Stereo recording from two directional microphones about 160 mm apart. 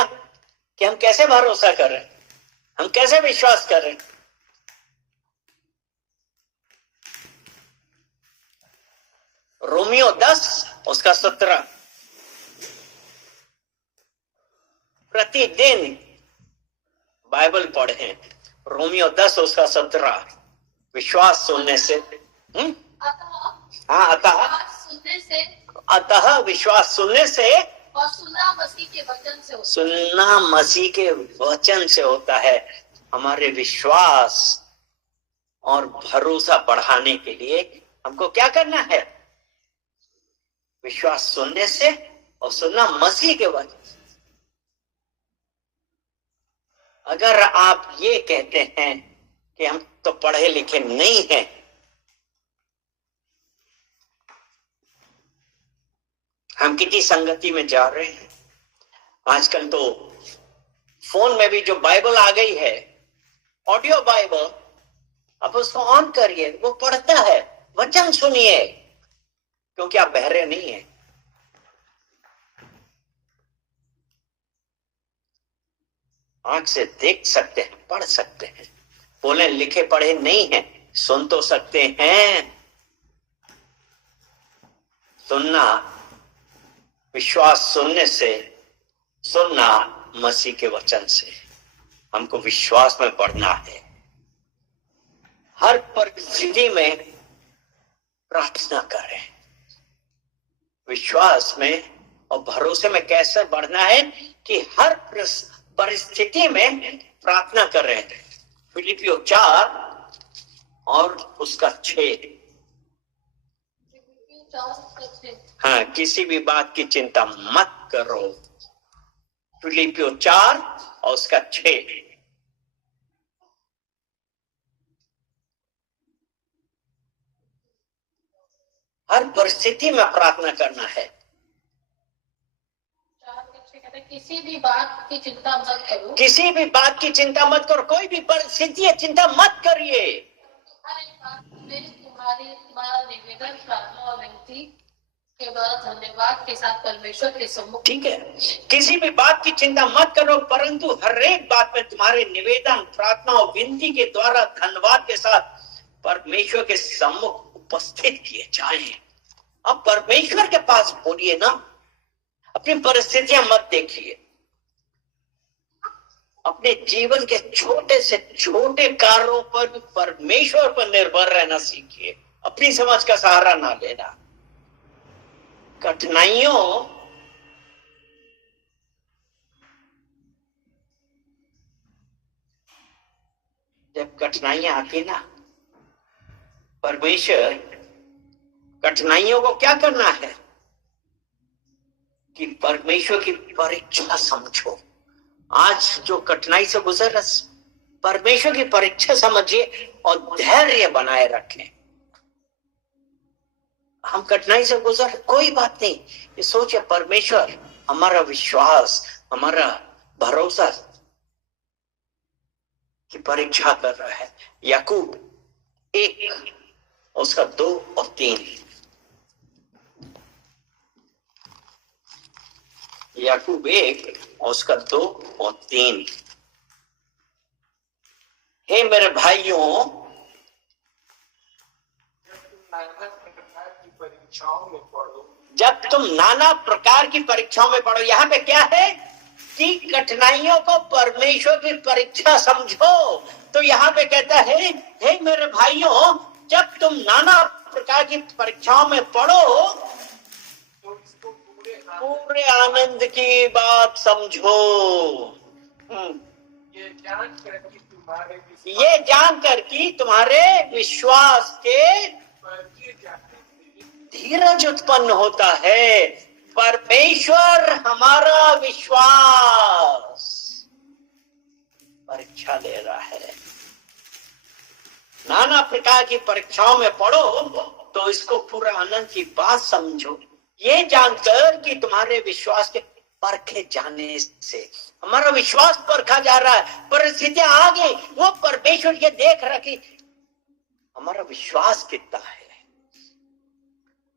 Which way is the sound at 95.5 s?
70° right (ahead or behind).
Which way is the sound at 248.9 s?
70° right (ahead or behind).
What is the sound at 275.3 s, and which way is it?
A woman's voice, 70° right (ahead or behind).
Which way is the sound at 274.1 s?
70° right (ahead or behind).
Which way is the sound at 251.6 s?
75° right (ahead or behind).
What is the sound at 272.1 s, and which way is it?
A woman's voice, 70° right (ahead or behind).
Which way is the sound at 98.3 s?
70° right (ahead or behind).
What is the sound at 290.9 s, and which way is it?
A woman's voice, 70° right (ahead or behind).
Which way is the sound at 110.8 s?
70° right (ahead or behind).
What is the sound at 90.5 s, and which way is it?
A man's voice, 70° right (ahead or behind).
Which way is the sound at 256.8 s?
70° right (ahead or behind).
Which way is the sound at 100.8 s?
70° right (ahead or behind).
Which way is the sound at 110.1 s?
70° right (ahead or behind).